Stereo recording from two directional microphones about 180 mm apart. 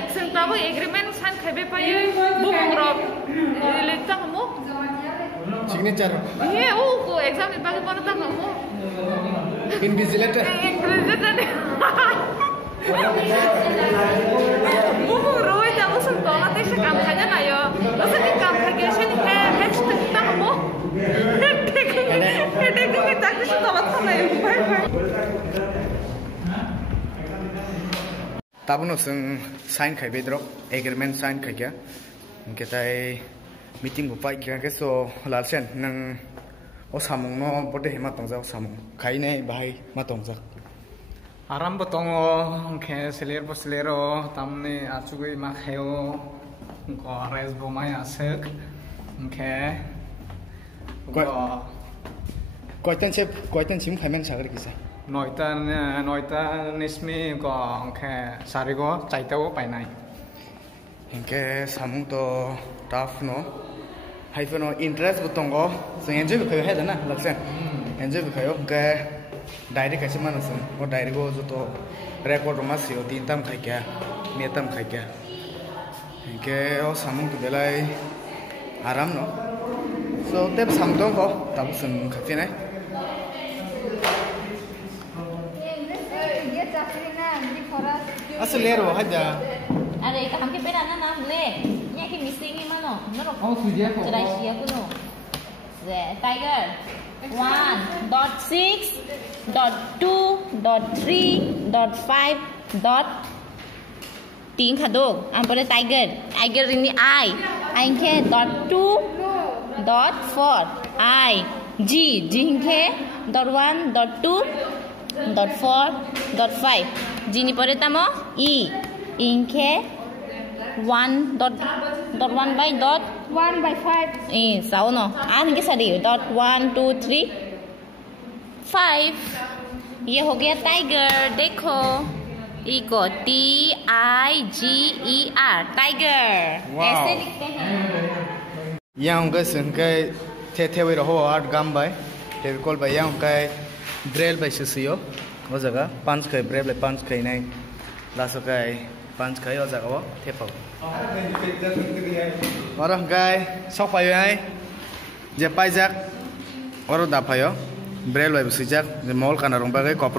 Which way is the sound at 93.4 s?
35° right (ahead or behind).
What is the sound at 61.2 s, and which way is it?
A man's voice, 15° left (ahead or behind).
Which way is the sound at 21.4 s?
Centre (ahead or behind).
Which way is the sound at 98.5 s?
65° left (ahead or behind).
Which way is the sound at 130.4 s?
45° left (ahead or behind).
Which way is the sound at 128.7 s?
25° left (ahead or behind).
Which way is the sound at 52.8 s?
50° left (ahead or behind).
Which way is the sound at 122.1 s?
35° left (ahead or behind).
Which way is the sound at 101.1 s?
45° left (ahead or behind).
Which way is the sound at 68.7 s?
5° left (ahead or behind).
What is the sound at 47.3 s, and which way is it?
A man's voice, 15° left (ahead or behind).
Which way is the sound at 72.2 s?
5° left (ahead or behind).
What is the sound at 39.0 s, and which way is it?
A man's voice, 30° left (ahead or behind).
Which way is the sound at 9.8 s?
30° right (ahead or behind).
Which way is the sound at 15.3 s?
5° left (ahead or behind).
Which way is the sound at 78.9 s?
Centre (ahead or behind).